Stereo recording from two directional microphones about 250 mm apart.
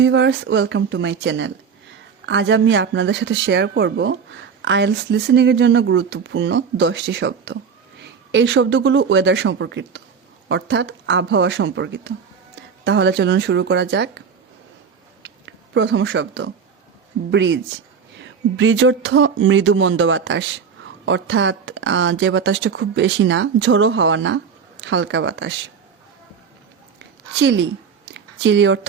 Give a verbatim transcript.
Viewers, welcome to my channel. আজ আমি আপনাদের সাথে শেয়ার করব আইএলটিএস লিসেনিং এর জন্য গুরুত্বপূর্ণ দশটি শব্দ। এই শব্দগুলো ওয়েদার সম্পর্কিত, অর্থাৎ আবহাওয়া সম্পর্কিত। তাহলে চলুন শুরু করা যাক। প্রথম শব্দ ব্রিজ। ব্রিজ অর্থ মৃদু মন্দ বাতাস, অর্থাৎ যে বাতাসটা খুব বেশি না, ঝোড়ো হাওয়া না, হালকা বাতাস। চিলি। চিলি অর্থ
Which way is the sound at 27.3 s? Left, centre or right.
Right.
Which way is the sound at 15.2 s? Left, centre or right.
Right.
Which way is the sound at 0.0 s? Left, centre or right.
Right.